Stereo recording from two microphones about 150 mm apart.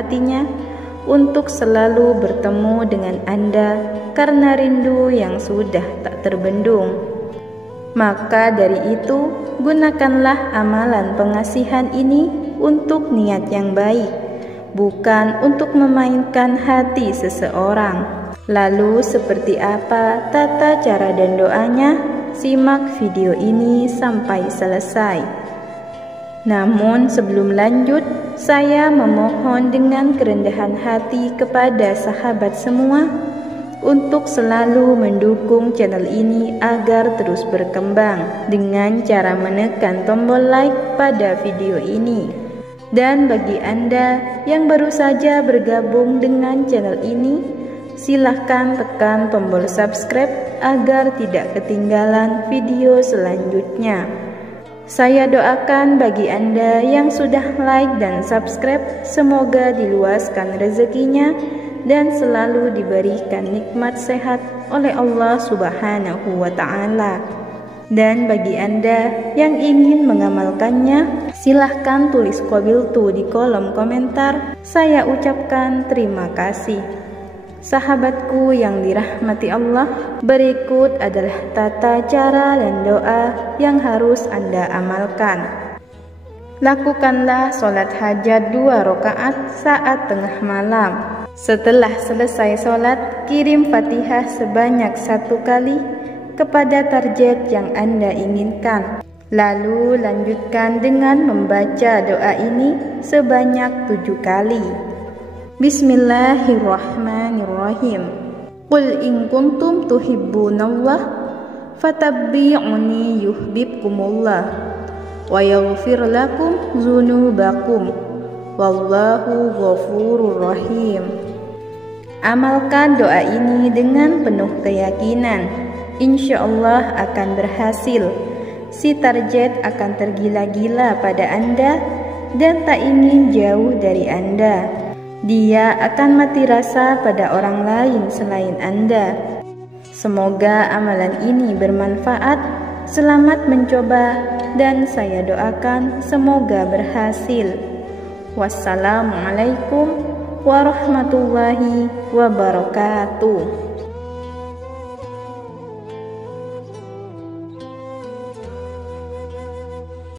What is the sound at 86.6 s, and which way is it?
A woman's voice, 5° left (ahead or behind).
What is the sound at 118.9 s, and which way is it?
A man's voice, 20° right (ahead or behind).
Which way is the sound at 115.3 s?
25° right (ahead or behind).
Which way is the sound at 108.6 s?
15° right (ahead or behind).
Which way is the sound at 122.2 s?
Centre (ahead or behind).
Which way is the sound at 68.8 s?
5° right (ahead or behind).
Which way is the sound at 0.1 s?
5° right (ahead or behind).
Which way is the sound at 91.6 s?
Centre (ahead or behind).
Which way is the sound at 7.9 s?
Centre (ahead or behind).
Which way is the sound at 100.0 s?
5° right (ahead or behind).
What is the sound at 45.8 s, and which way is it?
A woman's voice, 5° right (ahead or behind).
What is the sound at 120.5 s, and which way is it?
A woman's voice, 20° right (ahead or behind).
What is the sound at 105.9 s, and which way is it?
A woman's voice, 10° right (ahead or behind).